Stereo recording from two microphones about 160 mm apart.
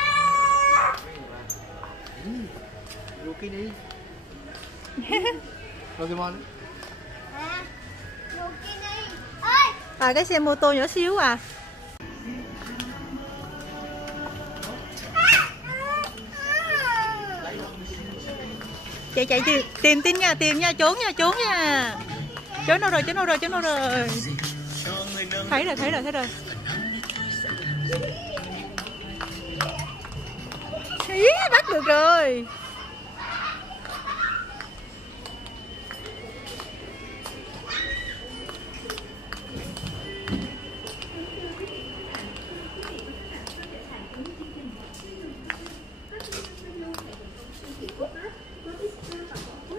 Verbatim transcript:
Lucky đi. Pokemon. À, Lucky đi. Ơi. À cái xe mô tô nhỏ xíu à. Chạy chạy tìm, tìm tin nha, tìm nha, trốn nha, trốn nha. Trốn đâu rồi, trốn đâu rồi, trốn đâu rồi. Thấy rồi, thấy rồi, thấy rồi. Ý, bắt được rồi.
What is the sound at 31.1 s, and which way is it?
Speech, 10° left (ahead or behind).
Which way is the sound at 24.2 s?
15° left (ahead or behind).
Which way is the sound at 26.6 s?
30° left (ahead or behind).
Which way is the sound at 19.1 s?
10° left (ahead or behind).